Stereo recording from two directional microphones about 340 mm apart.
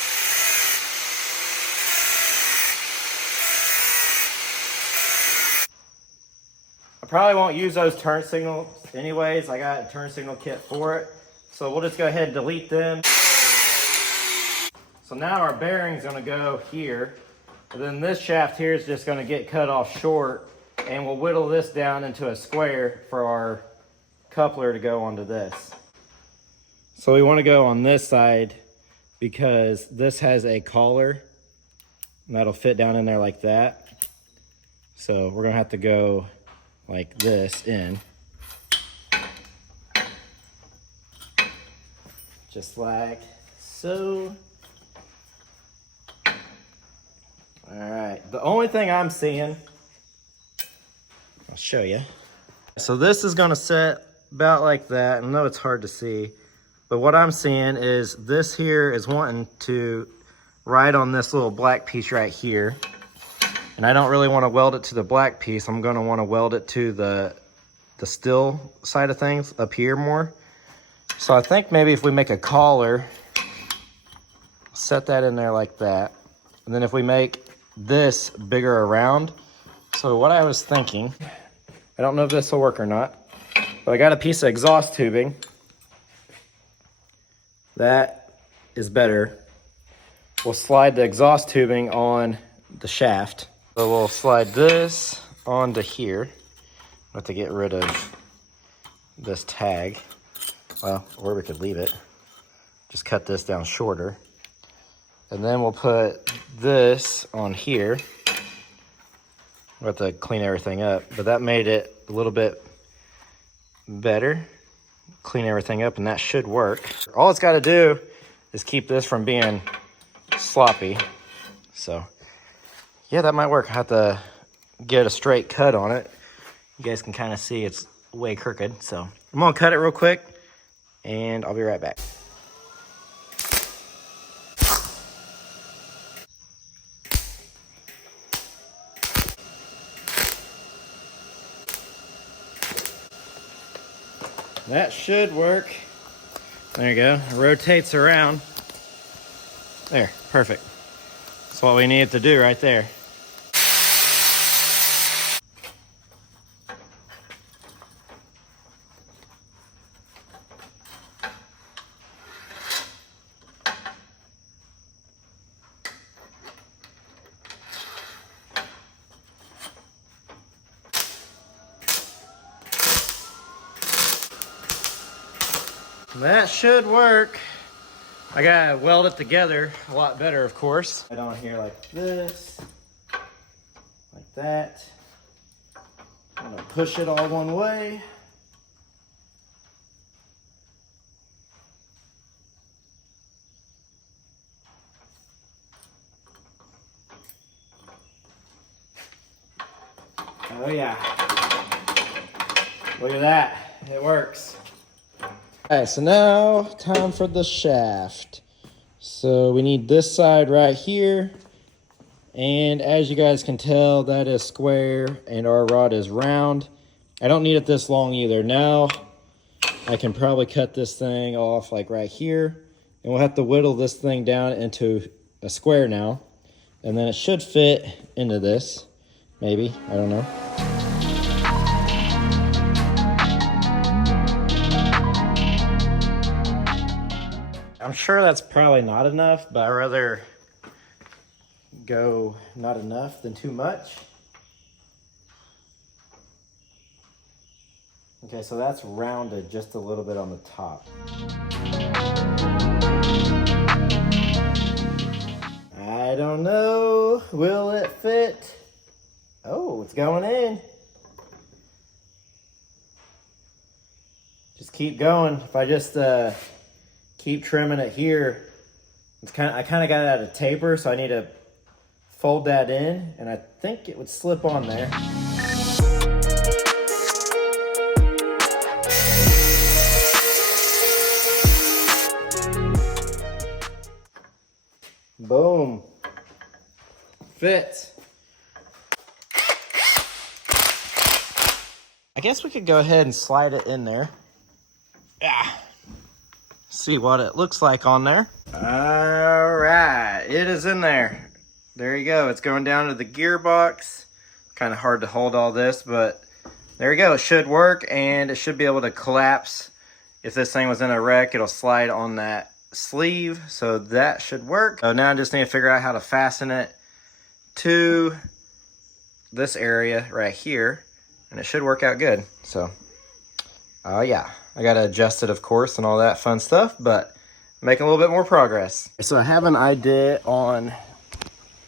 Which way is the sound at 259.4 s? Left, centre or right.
Centre.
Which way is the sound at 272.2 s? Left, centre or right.
Centre.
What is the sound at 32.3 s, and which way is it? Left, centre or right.
Speech, right.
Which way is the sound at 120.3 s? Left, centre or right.
Centre.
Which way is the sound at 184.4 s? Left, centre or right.
Centre.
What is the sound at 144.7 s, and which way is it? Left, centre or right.
Speech, centre.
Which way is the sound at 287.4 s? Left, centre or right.
Left.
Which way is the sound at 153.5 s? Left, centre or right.
Centre.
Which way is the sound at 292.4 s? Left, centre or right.
Centre.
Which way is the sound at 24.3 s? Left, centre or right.
Centre.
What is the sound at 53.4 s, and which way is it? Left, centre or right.
Speech, centre.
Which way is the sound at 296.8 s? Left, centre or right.
Centre.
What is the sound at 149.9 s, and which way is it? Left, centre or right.
Speech, left.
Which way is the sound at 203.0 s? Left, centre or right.
Centre.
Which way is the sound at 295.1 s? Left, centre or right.
Right.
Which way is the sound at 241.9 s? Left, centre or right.
Left.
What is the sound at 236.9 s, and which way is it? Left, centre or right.
Speech, centre.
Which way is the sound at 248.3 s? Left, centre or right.
Centre.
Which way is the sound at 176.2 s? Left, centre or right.
Left.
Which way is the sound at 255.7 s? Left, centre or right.
Centre.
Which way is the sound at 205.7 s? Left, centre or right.
Centre.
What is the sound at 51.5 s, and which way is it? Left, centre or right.
Speech, right.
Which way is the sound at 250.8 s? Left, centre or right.
Centre.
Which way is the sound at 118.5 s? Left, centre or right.
Centre.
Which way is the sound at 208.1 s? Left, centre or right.
Centre.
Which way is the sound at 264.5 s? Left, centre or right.
Centre.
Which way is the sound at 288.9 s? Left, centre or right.
Centre.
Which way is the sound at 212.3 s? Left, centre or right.
Centre.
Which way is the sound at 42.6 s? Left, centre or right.
Right.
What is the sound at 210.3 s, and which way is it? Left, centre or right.
Speech, centre.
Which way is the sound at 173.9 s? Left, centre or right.
Centre.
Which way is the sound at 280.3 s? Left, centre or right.
Centre.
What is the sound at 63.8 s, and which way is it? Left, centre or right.
Speech, centre.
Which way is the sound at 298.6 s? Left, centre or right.
Centre.